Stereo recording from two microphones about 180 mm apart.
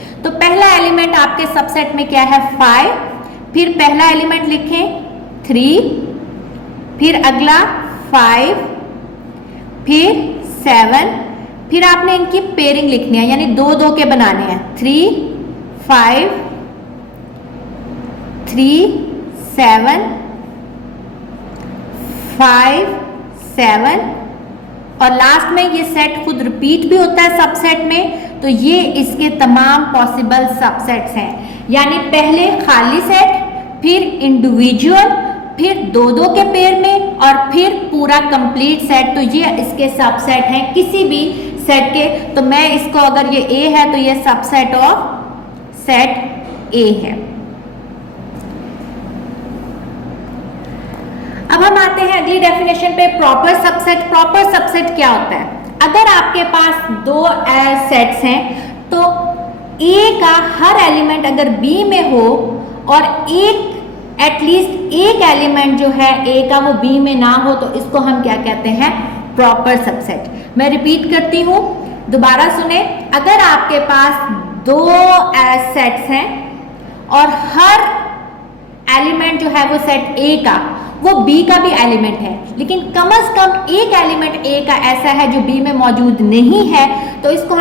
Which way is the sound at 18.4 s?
50° left (ahead or behind).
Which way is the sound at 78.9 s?
50° left (ahead or behind).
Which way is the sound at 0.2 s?
55° left (ahead or behind).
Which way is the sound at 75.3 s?
45° left (ahead or behind).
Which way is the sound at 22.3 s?
50° left (ahead or behind).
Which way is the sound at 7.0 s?
50° left (ahead or behind).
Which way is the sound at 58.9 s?
50° left (ahead or behind).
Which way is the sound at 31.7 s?
40° left (ahead or behind).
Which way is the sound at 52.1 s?
45° left (ahead or behind).